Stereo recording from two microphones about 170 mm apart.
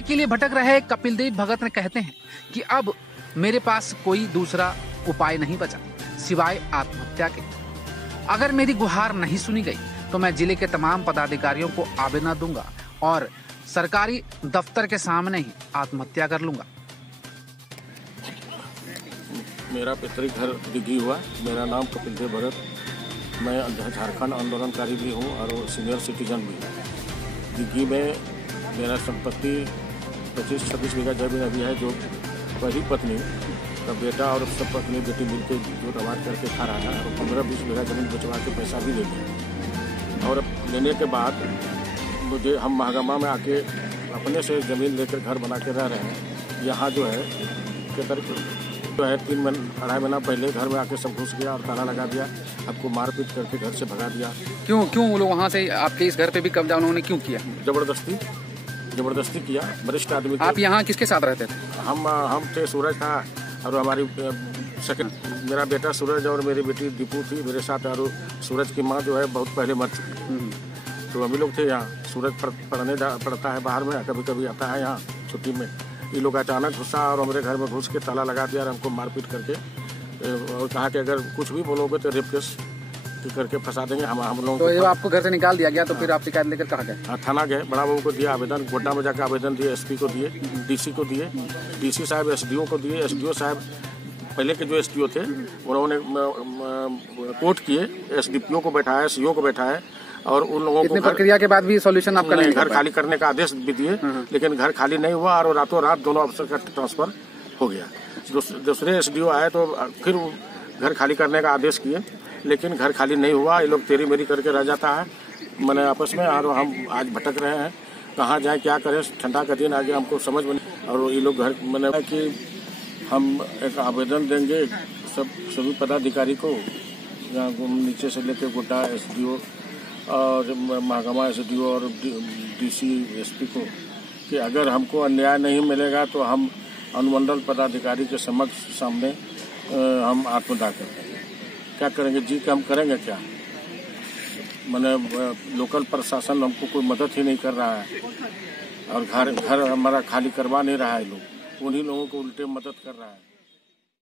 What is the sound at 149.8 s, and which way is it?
Speech, 5° right (ahead or behind).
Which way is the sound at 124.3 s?
30° right (ahead or behind).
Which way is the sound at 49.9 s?
10° right (ahead or behind).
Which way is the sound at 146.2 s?
10° right (ahead or behind).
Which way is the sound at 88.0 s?
Centre (ahead or behind).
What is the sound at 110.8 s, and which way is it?
A man's voice, centre (ahead or behind).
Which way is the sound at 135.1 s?
25° right (ahead or behind).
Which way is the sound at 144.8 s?
30° right (ahead or behind).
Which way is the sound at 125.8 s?
10° right (ahead or behind).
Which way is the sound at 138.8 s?
20° right (ahead or behind).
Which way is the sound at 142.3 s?
30° right (ahead or behind).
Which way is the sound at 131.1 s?
25° right (ahead or behind).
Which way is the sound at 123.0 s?
10° right (ahead or behind).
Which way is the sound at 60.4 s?
Centre (ahead or behind).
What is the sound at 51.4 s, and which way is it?
Speech, 10° right (ahead or behind).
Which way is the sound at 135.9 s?
10° right (ahead or behind).